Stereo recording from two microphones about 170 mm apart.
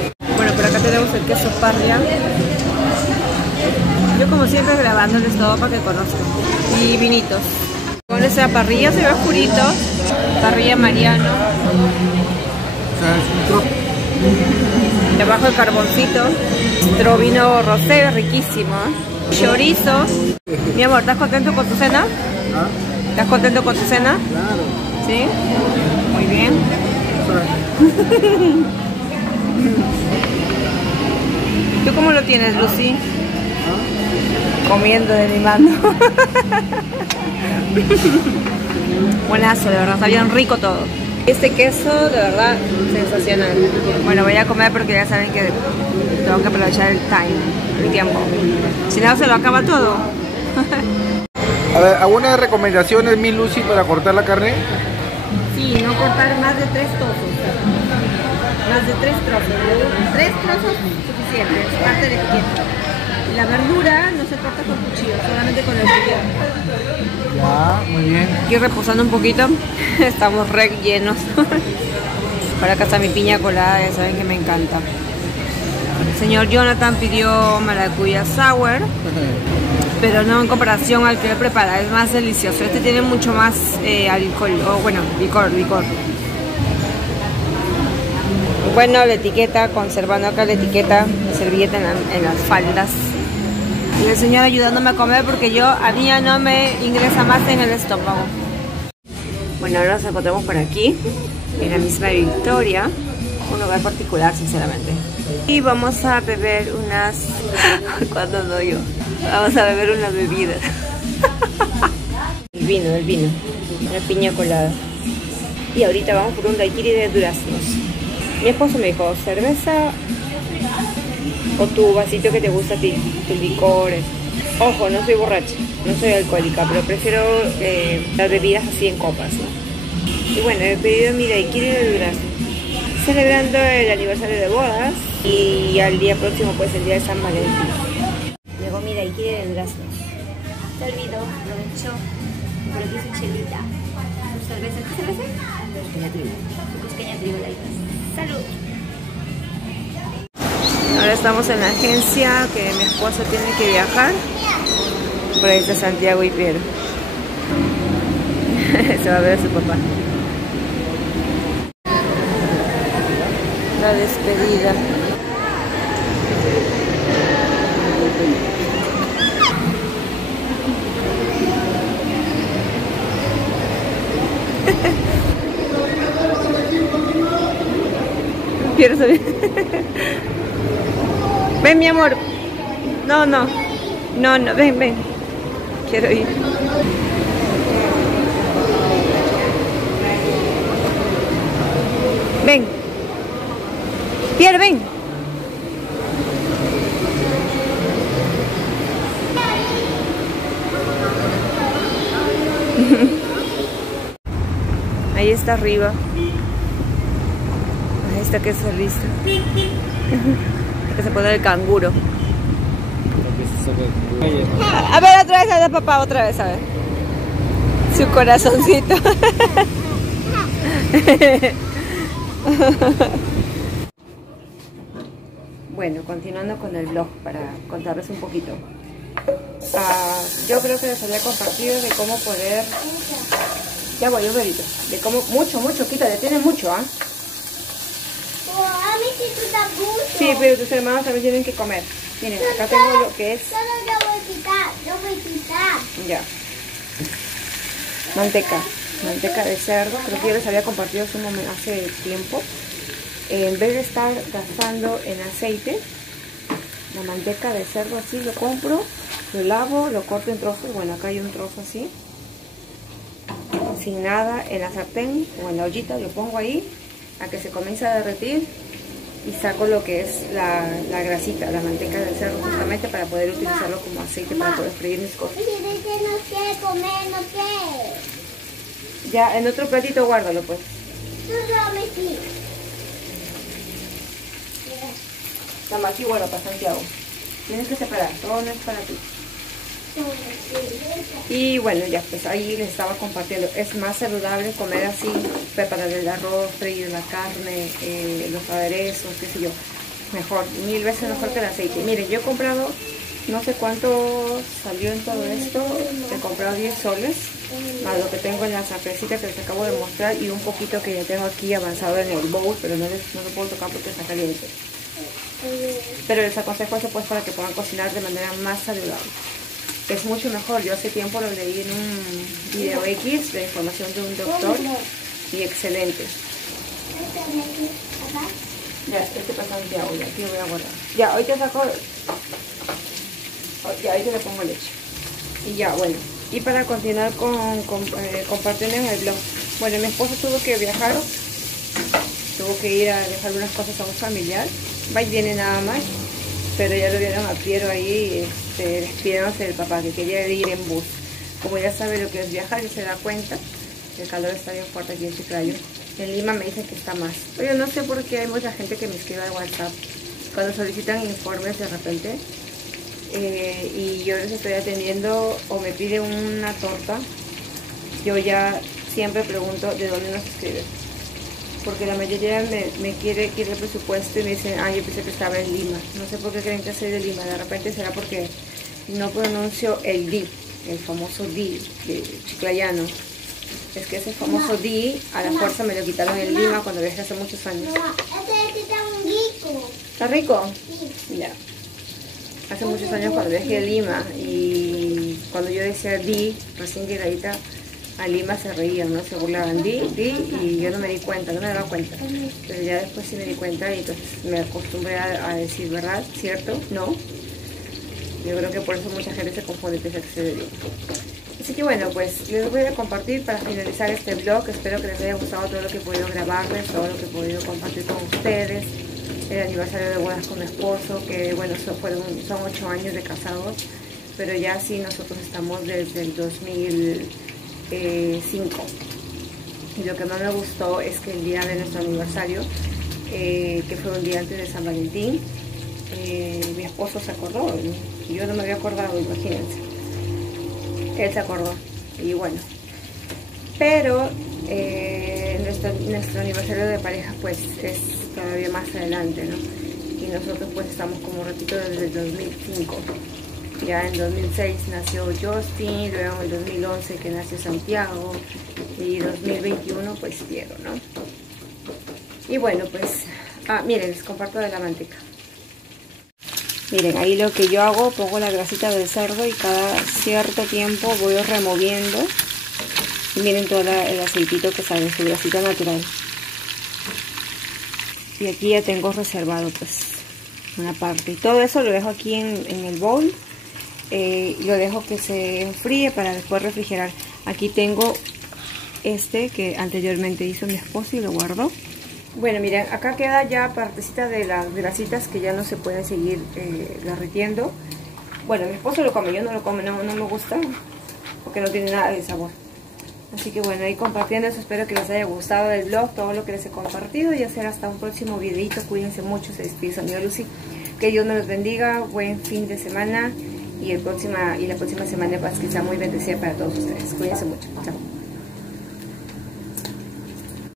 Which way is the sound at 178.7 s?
5° left (ahead or behind).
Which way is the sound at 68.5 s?
5° left (ahead or behind).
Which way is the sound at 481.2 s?
10° left (ahead or behind).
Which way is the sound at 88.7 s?
Centre (ahead or behind).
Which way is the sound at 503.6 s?
10° right (ahead or behind).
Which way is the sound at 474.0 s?
5° right (ahead or behind).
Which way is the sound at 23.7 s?
10° left (ahead or behind).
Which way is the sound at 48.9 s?
5° left (ahead or behind).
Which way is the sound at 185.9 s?
Centre (ahead or behind).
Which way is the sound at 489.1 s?
Centre (ahead or behind).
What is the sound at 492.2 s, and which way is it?
A woman's voice, centre (ahead or behind).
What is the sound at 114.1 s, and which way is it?
Speech, 5° left (ahead or behind).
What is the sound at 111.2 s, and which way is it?
Music, centre (ahead or behind).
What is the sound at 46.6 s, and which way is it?
Speech, 20° right (ahead or behind).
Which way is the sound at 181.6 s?
5° right (ahead or behind).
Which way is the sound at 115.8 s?
5° right (ahead or behind).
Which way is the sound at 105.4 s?
10° right (ahead or behind).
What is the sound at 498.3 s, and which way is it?
Speech, 5° right (ahead or behind).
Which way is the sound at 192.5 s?
10° left (ahead or behind).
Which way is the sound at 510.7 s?
Centre (ahead or behind).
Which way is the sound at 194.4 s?
5° left (ahead or behind).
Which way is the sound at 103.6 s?
20° left (ahead or behind).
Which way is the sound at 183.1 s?
Centre (ahead or behind).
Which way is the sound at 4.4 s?
20° left (ahead or behind).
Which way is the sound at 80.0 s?
5° left (ahead or behind).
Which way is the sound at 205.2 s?
5° left (ahead or behind).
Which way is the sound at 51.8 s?
5° right (ahead or behind).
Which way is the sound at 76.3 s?
5° left (ahead or behind).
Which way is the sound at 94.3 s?
15° left (ahead or behind).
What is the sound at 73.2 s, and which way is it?
Speech, 10° left (ahead or behind).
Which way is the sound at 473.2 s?
5° left (ahead or behind).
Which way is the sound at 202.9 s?
10° left (ahead or behind).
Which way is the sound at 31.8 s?
15° left (ahead or behind).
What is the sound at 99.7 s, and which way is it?
Speech, 10° right (ahead or behind).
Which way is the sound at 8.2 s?
5° left (ahead or behind).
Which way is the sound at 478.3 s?
5° left (ahead or behind).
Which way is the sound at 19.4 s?
Centre (ahead or behind).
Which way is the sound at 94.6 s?
15° left (ahead or behind).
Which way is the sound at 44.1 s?
Centre (ahead or behind).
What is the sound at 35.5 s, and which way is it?
Speech, 10° left (ahead or behind).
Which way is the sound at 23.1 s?
10° left (ahead or behind).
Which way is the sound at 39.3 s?
5° left (ahead or behind).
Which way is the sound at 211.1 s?
5° left (ahead or behind).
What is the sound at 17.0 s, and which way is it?
Speech, 10° right (ahead or behind).